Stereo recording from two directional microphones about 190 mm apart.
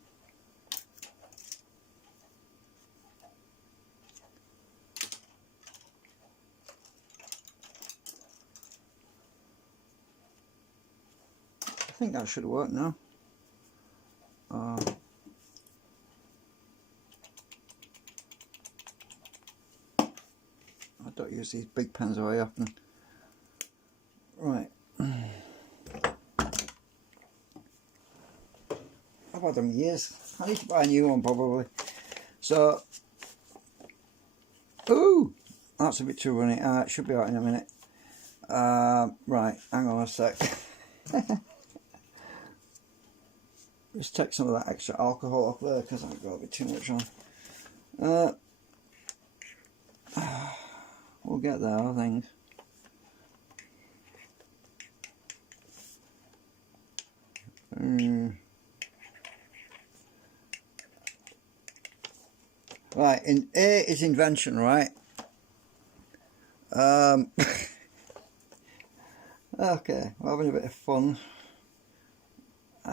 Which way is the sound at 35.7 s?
30° right (ahead or behind).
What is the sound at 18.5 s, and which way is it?
Typing, 10° left (ahead or behind).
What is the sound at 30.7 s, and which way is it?
Speech, 50° right (ahead or behind).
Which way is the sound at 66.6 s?
50° right (ahead or behind).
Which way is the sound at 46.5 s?
45° right (ahead or behind).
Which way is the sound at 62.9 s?
45° right (ahead or behind).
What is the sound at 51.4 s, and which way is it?
Speech, 30° right (ahead or behind).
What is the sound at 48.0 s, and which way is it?
Speech, 35° right (ahead or behind).